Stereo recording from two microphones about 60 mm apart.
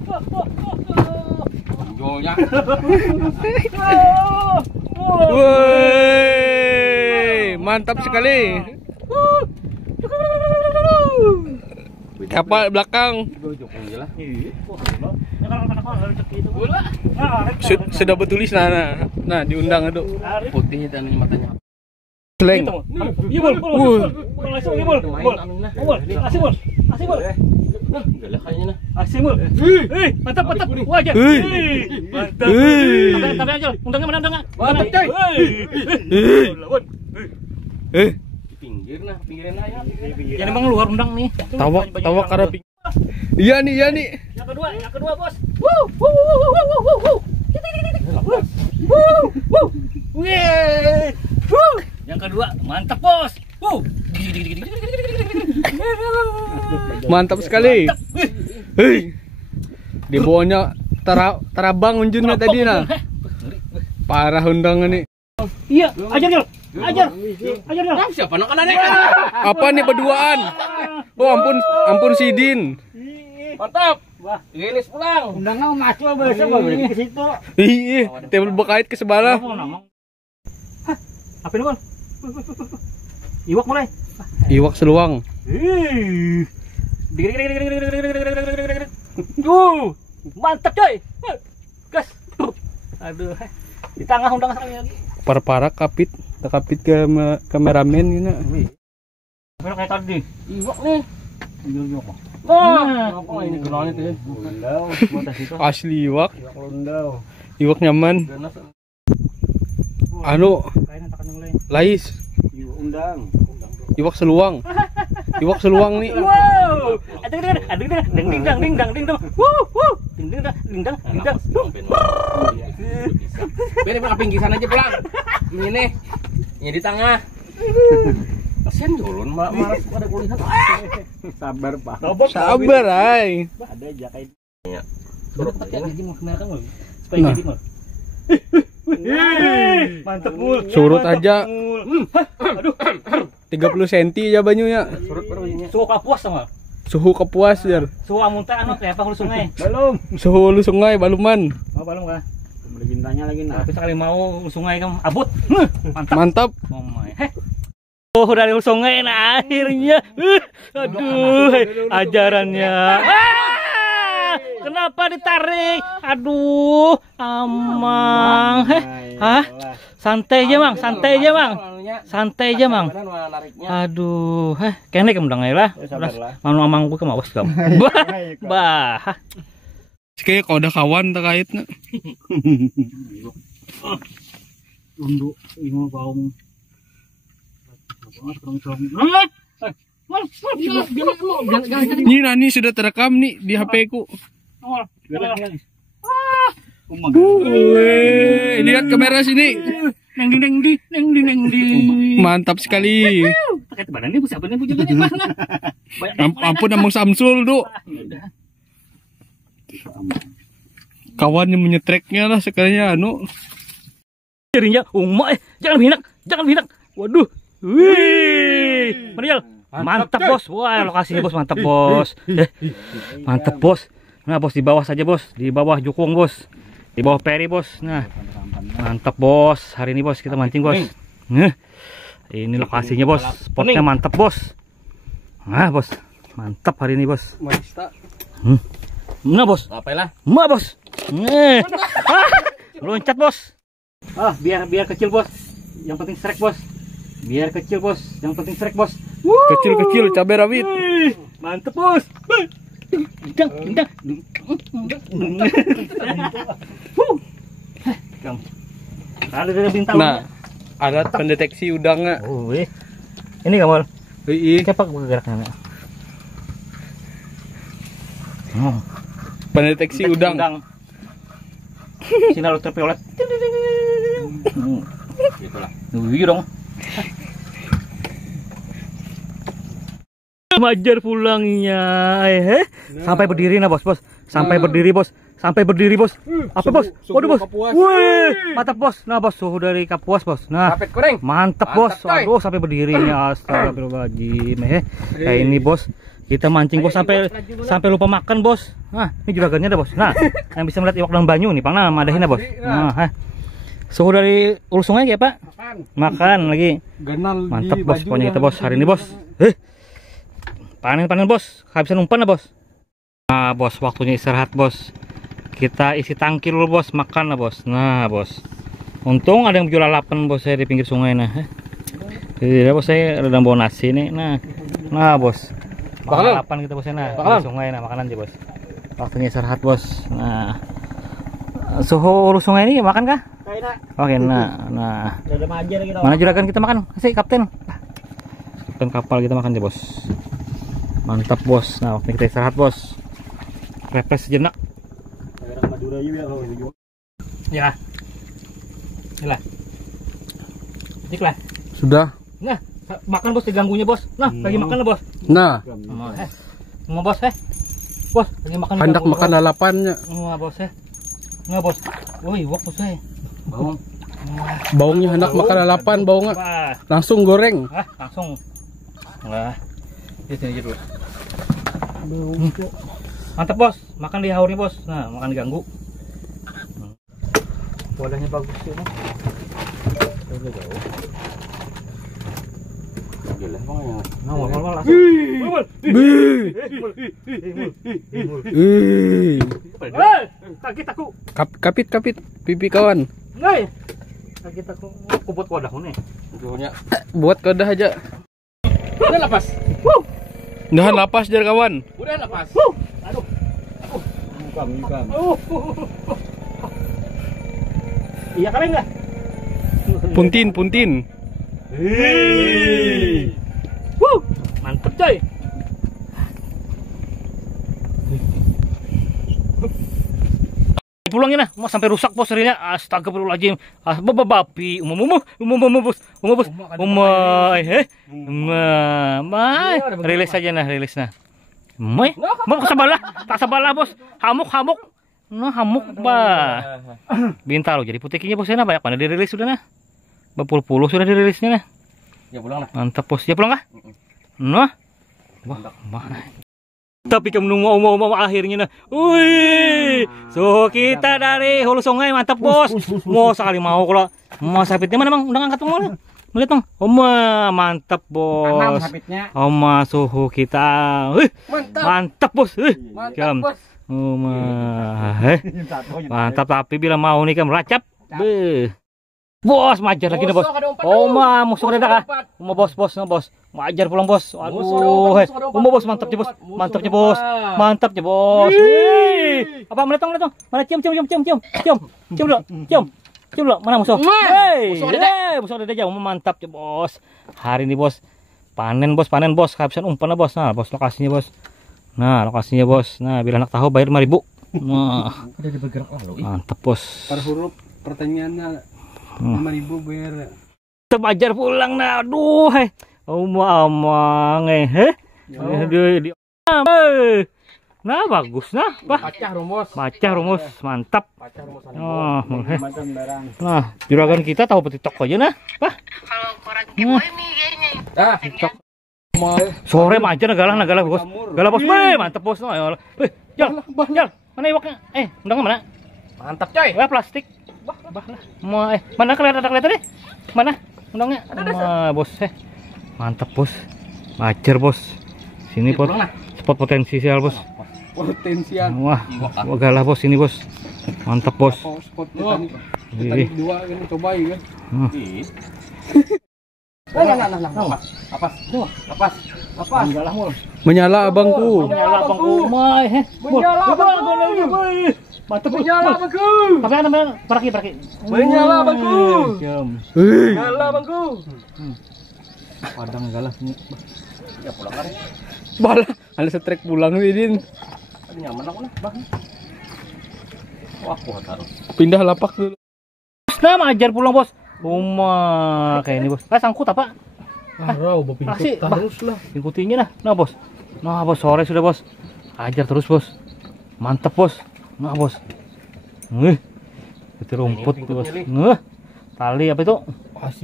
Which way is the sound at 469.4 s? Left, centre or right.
Centre.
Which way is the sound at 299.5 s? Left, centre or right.
Right.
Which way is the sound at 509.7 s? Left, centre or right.
Left.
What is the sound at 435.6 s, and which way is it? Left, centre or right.
Speech, right.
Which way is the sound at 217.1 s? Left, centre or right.
Centre.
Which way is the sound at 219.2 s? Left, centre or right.
Centre.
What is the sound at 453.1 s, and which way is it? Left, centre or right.
Speech, centre.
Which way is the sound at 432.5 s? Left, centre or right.
Right.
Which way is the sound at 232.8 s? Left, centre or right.
Right.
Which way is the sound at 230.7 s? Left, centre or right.
Right.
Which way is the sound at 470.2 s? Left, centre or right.
Right.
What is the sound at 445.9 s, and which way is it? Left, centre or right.
Speech, centre.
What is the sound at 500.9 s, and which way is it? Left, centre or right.
Speech, centre.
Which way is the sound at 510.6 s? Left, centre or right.
Centre.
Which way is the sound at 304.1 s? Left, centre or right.
Right.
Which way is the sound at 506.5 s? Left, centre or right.
Centre.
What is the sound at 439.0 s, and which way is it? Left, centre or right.
Speech, right.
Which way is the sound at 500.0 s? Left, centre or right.
Left.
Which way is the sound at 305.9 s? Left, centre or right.
Right.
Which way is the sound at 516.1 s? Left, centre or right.
Right.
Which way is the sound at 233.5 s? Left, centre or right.
Right.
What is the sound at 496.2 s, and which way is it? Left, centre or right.
Speech, centre.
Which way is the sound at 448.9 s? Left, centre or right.
Centre.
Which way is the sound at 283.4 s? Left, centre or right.
Right.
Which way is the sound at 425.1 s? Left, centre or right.
Centre.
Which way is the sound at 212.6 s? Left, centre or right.
Centre.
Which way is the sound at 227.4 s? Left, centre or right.
Centre.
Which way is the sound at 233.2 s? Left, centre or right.
Right.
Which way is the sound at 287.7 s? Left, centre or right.
Right.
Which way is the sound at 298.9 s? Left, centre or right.
Right.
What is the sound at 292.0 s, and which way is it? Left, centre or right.
Speech, right.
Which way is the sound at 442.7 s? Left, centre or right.
Right.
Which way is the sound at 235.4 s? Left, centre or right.
Right.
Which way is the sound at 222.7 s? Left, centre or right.
Centre.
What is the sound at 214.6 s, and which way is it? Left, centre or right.
A woman's voice, right.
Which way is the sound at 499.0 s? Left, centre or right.
Left.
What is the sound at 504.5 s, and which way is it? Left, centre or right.
Speech, left.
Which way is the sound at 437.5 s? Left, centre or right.
Centre.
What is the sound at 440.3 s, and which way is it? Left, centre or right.
Speech, right.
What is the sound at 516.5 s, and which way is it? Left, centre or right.
Speech, right.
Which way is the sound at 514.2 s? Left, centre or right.
Centre.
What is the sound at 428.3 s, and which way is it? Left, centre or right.
Speech, centre.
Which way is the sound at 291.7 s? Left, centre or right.
Right.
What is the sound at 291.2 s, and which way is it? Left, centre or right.
Speech, right.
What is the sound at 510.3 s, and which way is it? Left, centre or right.
Speech, centre.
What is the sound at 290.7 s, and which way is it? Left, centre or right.
Speech, right.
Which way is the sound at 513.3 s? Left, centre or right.
Left.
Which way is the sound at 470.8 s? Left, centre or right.
Right.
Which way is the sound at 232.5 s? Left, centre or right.
Right.